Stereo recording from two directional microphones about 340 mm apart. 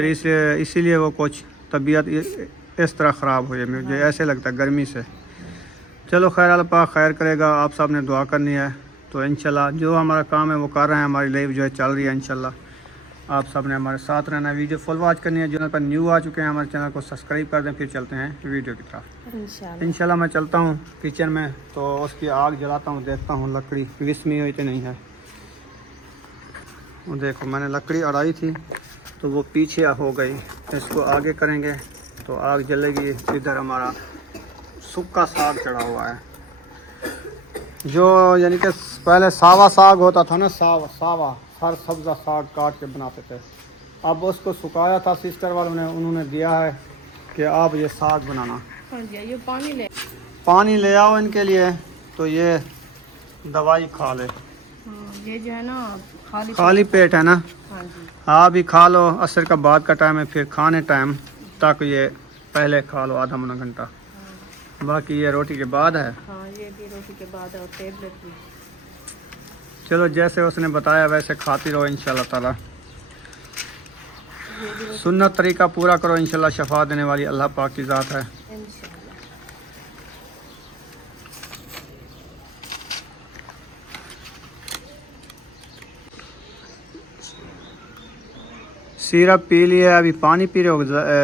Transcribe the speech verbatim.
इसलिए इसीलिए वो कुछ तबीयत इस तरह ख़राब हो जाए, मुझे ऐसे लगता है गर्मी से। चलो खैर, अल्लाह पाक खैर करेगा। आप सब ने दुआ करनी है तो इंशाल्लाह जो हमारा काम है वो कर रहे हैं, हमारी लाइफ जो है चल रही है इंशाल्लाह। आप सब ने हमारे साथ रहना, वीडियो फुल वॉच करनी है। चैनल पर न्यू आ चुके हैं हमारे चैनल को सब्सक्राइब कर दें। फिर चलते हैं वीडियो की तरफ इंशाल्लाह। मैं चलता हूँ किचन में तो उसकी आग जलाता हूँ, देखता हूँ लकड़ी विस्मी हुई तो नहीं है। वो देखो मैंने लकड़ी अड़ाई थी तो वो पीछे हो गई, इसको आगे करेंगे तो आग जलेगी। इधर हमारा सूखा साग चढ़ा हुआ है, जो यानी कि पहले सावा साग होता था ना, सावा सावा हर सब्ज़ा साग काट के बनाते थे। अब उसको सुखाया था सिस्टर वालों ने, उन्होंने दिया है कि आप ये साग बनाना। ये पानी ले पानी ले आओ इनके लिए तो ये दवाई खा ले। ये जो है ना खाली खाली पेट है ना, हाँ भी खा लो। असर का बाद का टाइम है, फिर खाने टाइम तक ये पहले खा लो आधा मुना घंटा। बाकी ये रोटी के बाद है। हाँ, ये भी रोटी के बाद है और टेबलेट भी। चलो जैसे उसने बताया वैसे खाती रहो इंशाल्लाह ताला। सुन्नत तरीका पूरा करो इंशाल्लाह, शफा देने वाली अल्लाह पाक की ज़ात है। सिरप पी लिया, अभी पानी पी रहे हो।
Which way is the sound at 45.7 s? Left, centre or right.
Centre.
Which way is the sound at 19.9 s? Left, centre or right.
Centre.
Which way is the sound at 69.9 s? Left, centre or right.
Centre.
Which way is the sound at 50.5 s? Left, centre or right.
Centre.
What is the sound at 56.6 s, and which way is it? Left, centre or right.
Speech, centre.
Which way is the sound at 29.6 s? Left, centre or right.
Centre.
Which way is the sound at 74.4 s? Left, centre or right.
Centre.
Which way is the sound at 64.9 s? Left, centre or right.
Centre.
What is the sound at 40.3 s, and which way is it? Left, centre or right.
Speech, left.